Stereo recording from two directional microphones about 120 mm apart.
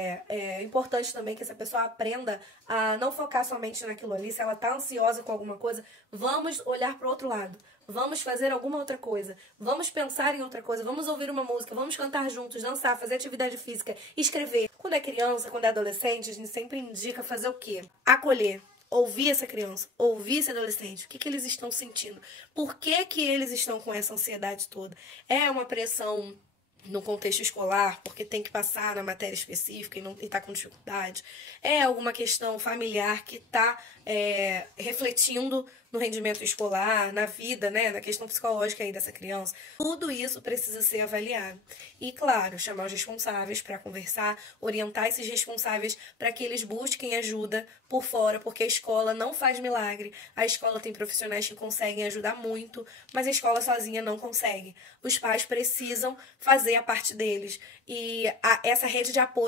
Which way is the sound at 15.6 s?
45° right (ahead or behind).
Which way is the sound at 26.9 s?
25° right (ahead or behind).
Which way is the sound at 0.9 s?
30° right (ahead or behind).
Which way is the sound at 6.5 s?
30° right (ahead or behind).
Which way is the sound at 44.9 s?
25° right (ahead or behind).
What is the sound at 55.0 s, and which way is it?
A woman's voice, 30° right (ahead or behind).